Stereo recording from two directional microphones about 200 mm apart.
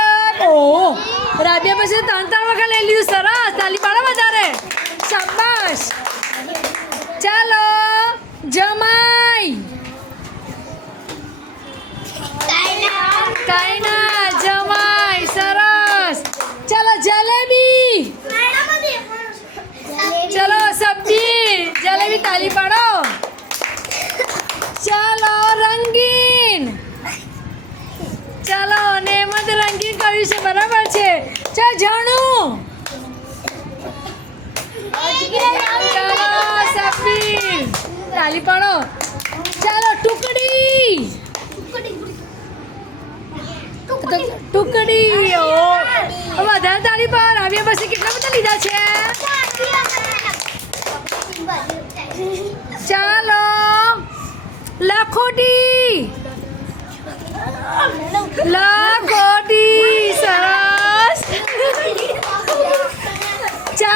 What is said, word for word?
ઓહ Rabia પછી ત્રણ ત્રણ વખત લઈ લીધું. સરસ, તાલી પાડો વધારે. શાબાશ. ચાલો જમાઈ. કાયના જમાઈ. સરસ. ચાલો જલેબી. ચલો સબ્જી. જલેબી તાલી પાડો. ચાલો રંગીન. ચાલો ને એમાં તો રંગીન કર્યું છે, બરાબર છે. ચાલ જાણું. ચાલો સબ્જી તાલી પાડો. ચાલો ટુકડી. ટુકડી. ઓ વધારે તાલી પાડ. આવ્યા પછી કેટલા બધા લીધા છે? ચાલો લખોટી. લખોટી. સરસ.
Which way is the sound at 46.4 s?
10° left (ahead or behind).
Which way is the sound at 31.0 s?
5° left (ahead or behind).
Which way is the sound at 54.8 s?
10° left (ahead or behind).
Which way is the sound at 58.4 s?
10° left (ahead or behind).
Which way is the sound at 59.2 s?
10° left (ahead or behind).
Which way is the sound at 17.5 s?
25° left (ahead or behind).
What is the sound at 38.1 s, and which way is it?
A woman's voice, 15° left (ahead or behind).